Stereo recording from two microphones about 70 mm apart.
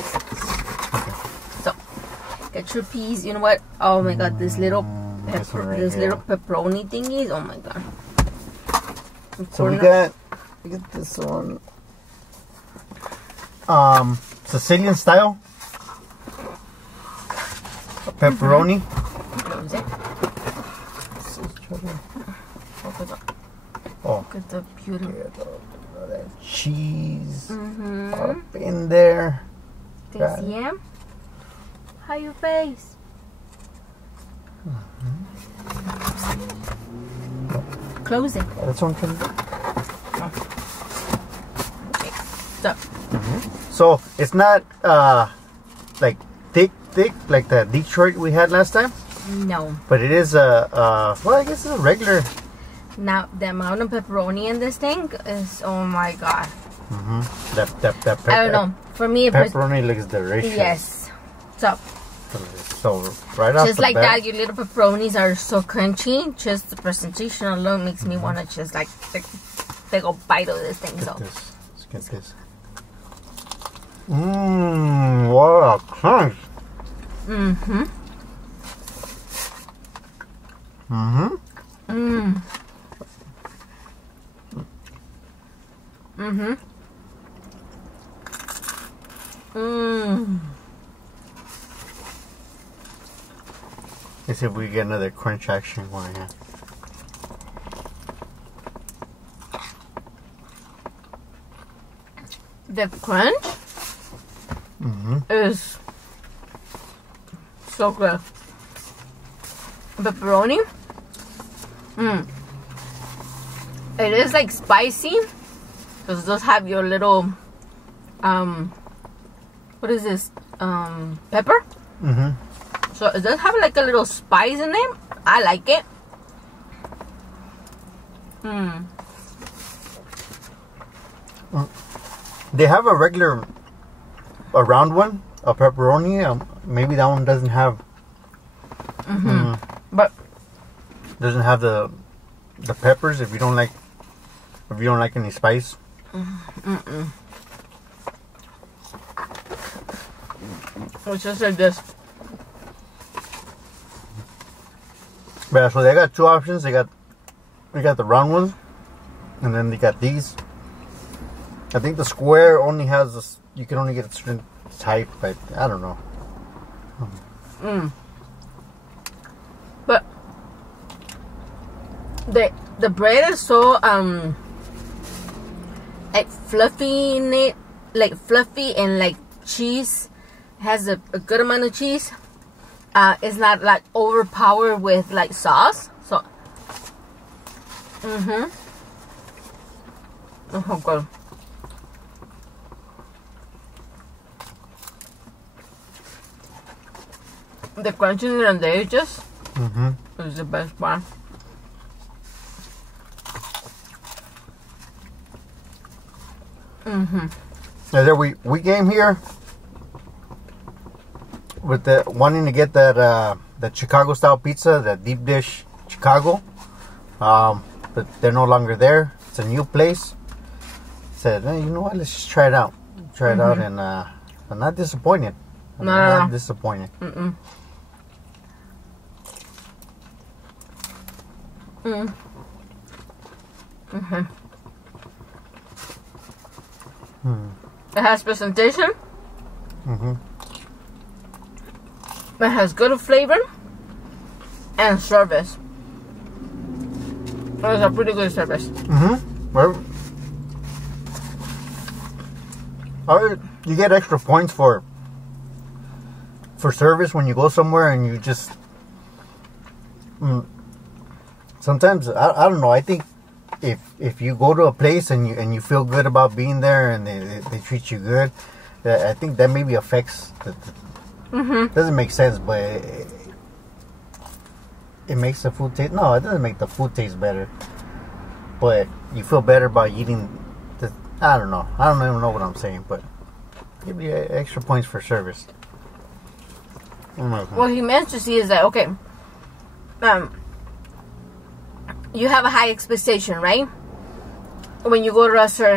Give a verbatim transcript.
Okay. So, get your peas. You know what? Oh my god, this little pepper, right this here. little pepperoni thingies. Oh my god. So we got, we got this one. Um, Sicilian style. A pepperoni. Mm-hmm. Oh, look at the beautiful that cheese mm-hmm. up in there. Can you see him? How your face? Mm-hmm. Close it. Oh, that's one can do. Okay, so. Mm-hmm. So it's not uh like thick, thick like the Detroit we had last time. No. But it is a uh well, I guess it's a regular. Now the amount of pepperoni in this thing is, oh my god. Mm-hmm. That that that. Pep I don't know. For me, it pepperoni looks delicious. Yes. So. So right off just the like bat, that, your little pepperonis are so crunchy. Just the presentation alone makes me mm-hmm. want to just like take a big old bite of this thing. Let's so. This. Let's get this. Mmm, what a crunch. Mm-hmm. Mm-hmm. Mmm. Mm-hmm. Mmm. Let's see if we get another crunch action going here. The crunch mm-hmm. is so good. Pepperoni, mm. It is like spicy because those have your little um, what is this um pepper? Mm-hmm. So it does have like a little spice in it. I like it. Mm. Mm. They have a regular, a round one, a pepperoni. Um, maybe that one doesn't have. Mm-hmm. mm, but doesn't have the the peppers. If you don't like, if you don't like any spice. Mm-mm. It's just like this. Yeah, so they got two options. They got, we got the round ones, and then they got these. I think the square only has this. You can only get a certain type, but I don't know. Mm. But the the bread is so um like fluffy in it, like fluffy and like cheese. It has a, a good amount of cheese. Uh, it's not like overpowered with like sauce. So, mm-hmm. Oh god. The crunchiness on the edges mm-hmm. is the best part. Mm-hmm. And then we we came here with the wanting to get that uh, that Chicago style pizza, that deep dish Chicago, um, but they're no longer there. It's a new place. Said, hey, you know what? Let's just try it out. Try it mm-hmm. out, and uh, I'm not disappointed. I'm no, not no. disappointed. Mm-mm. Mm. Mm-hmm. Hmm. It has presentation. Mm-hmm. It has good flavor and service. It's a pretty good service. Mm-hmm. Well, oh, you get extra points for for service when you go somewhere and you just. Mm, sometimes I, I don't know. I think if if you go to a place and you and you feel good about being there and they they, they treat you good, I think that maybe affects the. the Mm-hmm. Doesn't make sense, but it, it makes the food taste. No, it doesn't make the food taste better. But you feel better about eating. The, I don't know. I don't even know what I'm saying, but give you extra points for service. Mm-hmm. What he meant to see is that okay, um, you have a high expectation, right? When you go to a restaurant.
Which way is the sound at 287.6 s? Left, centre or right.
Left.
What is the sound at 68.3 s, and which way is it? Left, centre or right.
Speech, centre.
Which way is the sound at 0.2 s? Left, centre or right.
Centre.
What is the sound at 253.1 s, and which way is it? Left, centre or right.
Speech, right.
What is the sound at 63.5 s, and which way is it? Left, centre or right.
Speech, centre.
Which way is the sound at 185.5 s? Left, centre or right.
Centre.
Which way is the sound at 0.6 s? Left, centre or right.
Centre.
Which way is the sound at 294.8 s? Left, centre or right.
Centre.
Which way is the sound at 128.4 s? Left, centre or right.
Centre.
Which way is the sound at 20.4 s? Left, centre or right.
Centre.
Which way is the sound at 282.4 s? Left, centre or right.
Centre.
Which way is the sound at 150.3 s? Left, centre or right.
Left.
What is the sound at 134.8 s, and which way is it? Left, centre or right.
Speech, centre.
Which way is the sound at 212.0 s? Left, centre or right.
Centre.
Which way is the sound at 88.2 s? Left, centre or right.
Centre.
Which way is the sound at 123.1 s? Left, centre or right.
Centre.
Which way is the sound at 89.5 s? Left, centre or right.
Left.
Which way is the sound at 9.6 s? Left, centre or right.
Centre.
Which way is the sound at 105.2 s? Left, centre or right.
Centre.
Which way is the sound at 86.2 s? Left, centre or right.
Centre.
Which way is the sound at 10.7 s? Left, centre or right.
Right.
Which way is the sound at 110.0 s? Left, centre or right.
Centre.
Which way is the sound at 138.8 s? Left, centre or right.
Left.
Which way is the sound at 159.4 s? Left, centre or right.
Centre.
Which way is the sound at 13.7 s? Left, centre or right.
Right.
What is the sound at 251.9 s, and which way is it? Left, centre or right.
Vehicle, right.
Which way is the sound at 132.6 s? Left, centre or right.
Right.